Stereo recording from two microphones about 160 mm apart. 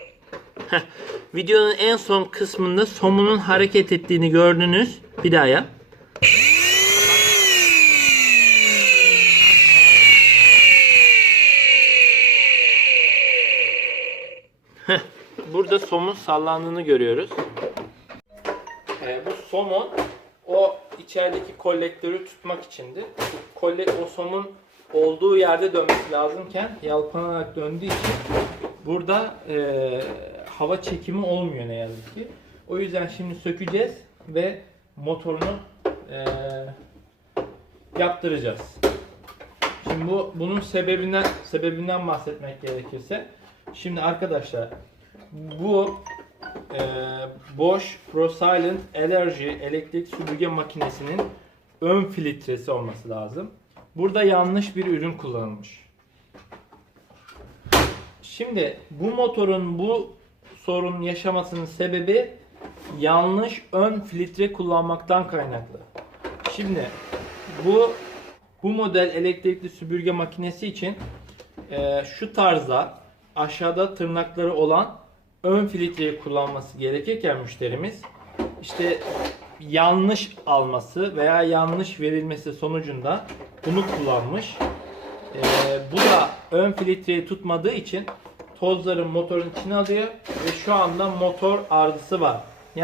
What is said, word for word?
Heh. Videonun en son kısmında somunun hareket ettiğini gördünüz. Bir daha yap. Heh. Burada somun sallandığını görüyoruz. Ee, bu somun o içerideki kolektörü tutmak içindir. Kollek, o somun olduğu yerde dönmesi lazımken yalpanarak döndüğü için burada e, hava çekimi olmuyor ne yazık ki. O yüzden şimdi sökeceğiz ve motorunu e, yaptıracağız. Şimdi bu bunun sebebinden sebebinden bahsetmek gerekirse, şimdi arkadaşlar bu e, Bosch ProSilent Energy elektrik süpürge makinesinin ön filtresi olması lazım. Burada yanlış bir ürün kullanılmış. Şimdi bu motorun bu sorun yaşamasının sebebi yanlış ön filtre kullanmaktan kaynaklı. Şimdi bu bu model elektrikli süpürge makinesi için e, şu tarzda aşağıda tırnakları olan ön filtreyi kullanması gerekirken müşterimiz işte yanlış alması veya yanlış verilmesi sonucunda bunu kullanmış. Ee, bu da ön filtreyi tutmadığı için tozları motorun içine alıyor ve şu anda motor arızası var.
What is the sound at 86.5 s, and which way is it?
A man's voice, 40° right (ahead or behind).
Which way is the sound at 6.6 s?
20° left (ahead or behind).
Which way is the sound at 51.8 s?
45° right (ahead or behind).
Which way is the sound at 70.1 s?
45° right (ahead or behind).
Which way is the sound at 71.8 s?
40° right (ahead or behind).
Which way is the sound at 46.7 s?
35° right (ahead or behind).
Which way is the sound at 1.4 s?
5° right (ahead or behind).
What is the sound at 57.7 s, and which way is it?
Door, 85° right.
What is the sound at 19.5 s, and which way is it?
Speech, 45° right (ahead or behind).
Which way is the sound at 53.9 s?
50° right (ahead or behind).